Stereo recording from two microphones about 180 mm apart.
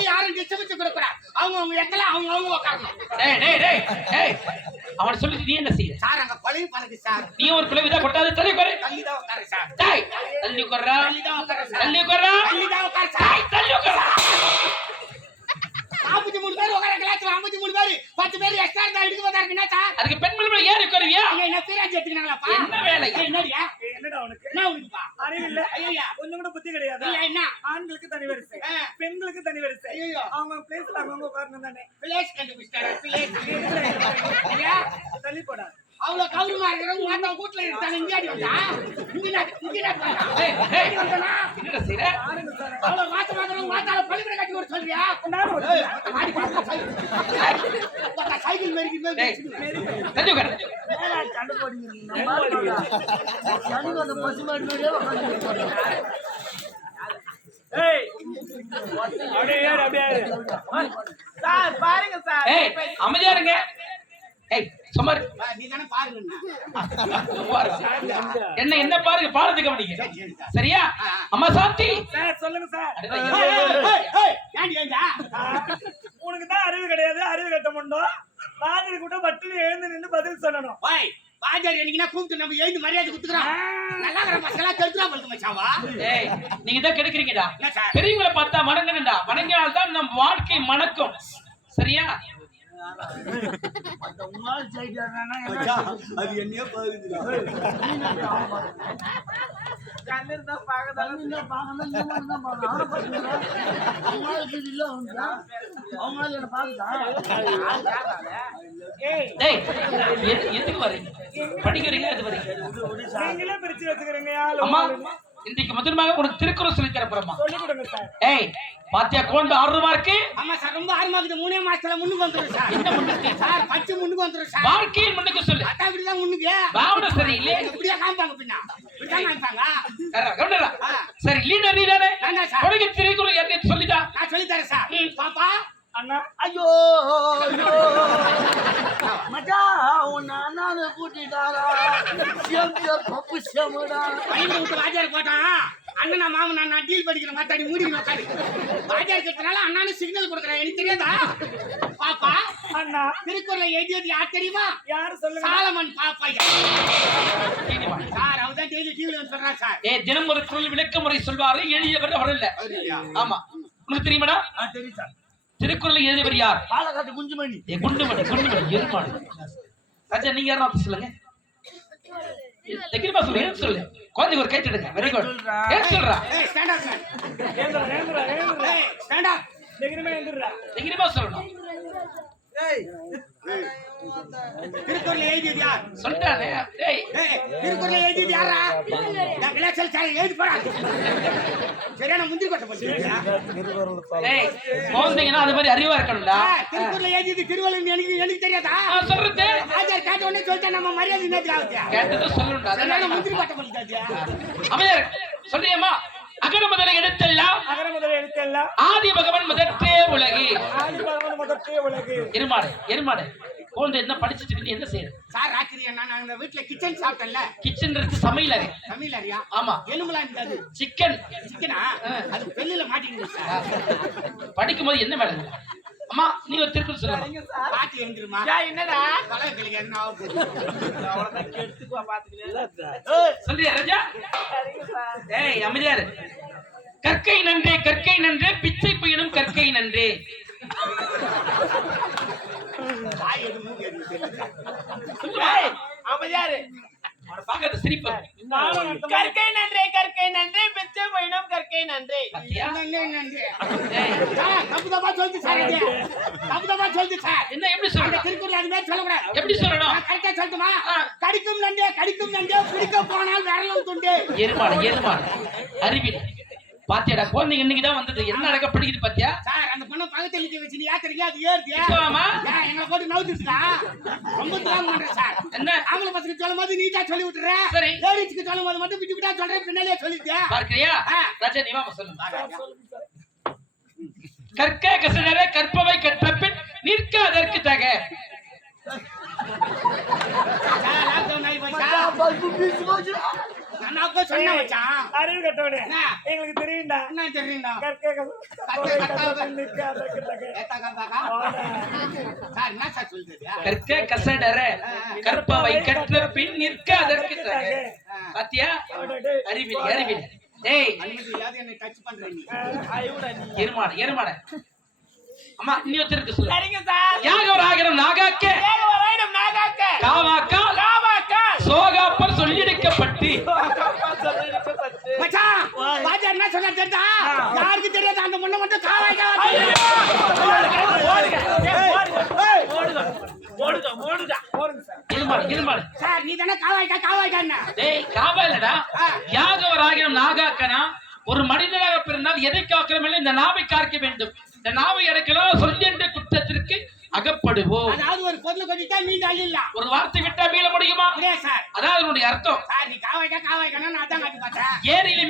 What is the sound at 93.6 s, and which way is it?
Speech, 45° left (ahead or behind).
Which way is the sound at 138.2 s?
50° left (ahead or behind).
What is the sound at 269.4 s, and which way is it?
A man's voice, 15° right (ahead or behind).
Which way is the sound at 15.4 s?
50° left (ahead or behind).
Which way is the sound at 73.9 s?
15° right (ahead or behind).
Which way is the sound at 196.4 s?
15° right (ahead or behind).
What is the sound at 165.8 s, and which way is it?
A woman's voice, centre (ahead or behind).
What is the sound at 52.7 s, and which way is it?
Speech, 35° left (ahead or behind).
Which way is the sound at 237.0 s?
Centre (ahead or behind).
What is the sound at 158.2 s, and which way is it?
A woman's voice, 15° right (ahead or behind).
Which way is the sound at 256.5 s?
15° right (ahead or behind).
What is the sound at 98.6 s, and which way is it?
Speech, 45° right (ahead or behind).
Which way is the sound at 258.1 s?
15° right (ahead or behind).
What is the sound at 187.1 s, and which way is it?
A woman's voice, 20° right (ahead or behind).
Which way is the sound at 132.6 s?
Centre (ahead or behind).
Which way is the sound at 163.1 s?
Centre (ahead or behind).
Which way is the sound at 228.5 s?
5° left (ahead or behind).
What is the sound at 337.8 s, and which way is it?
A man's voice, centre (ahead or behind).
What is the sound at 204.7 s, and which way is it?
A man's voice, centre (ahead or behind).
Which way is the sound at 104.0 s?
45° left (ahead or behind).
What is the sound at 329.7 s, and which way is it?
A woman's voice, 5° right (ahead or behind).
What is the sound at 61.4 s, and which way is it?
A woman's voice, 5° left (ahead or behind).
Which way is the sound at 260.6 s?
15° right (ahead or behind).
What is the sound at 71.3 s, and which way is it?
Speech, centre (ahead or behind).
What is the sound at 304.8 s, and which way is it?
Speech, 15° right (ahead or behind).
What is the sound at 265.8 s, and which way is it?
A man's voice, centre (ahead or behind).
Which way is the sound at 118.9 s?
Centre (ahead or behind).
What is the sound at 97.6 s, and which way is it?
Speech, 40° left (ahead or behind).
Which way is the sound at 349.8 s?
Centre (ahead or behind).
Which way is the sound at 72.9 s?
Centre (ahead or behind).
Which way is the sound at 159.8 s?
Centre (ahead or behind).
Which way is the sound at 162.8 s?
20° right (ahead or behind).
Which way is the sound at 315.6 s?
Centre (ahead or behind).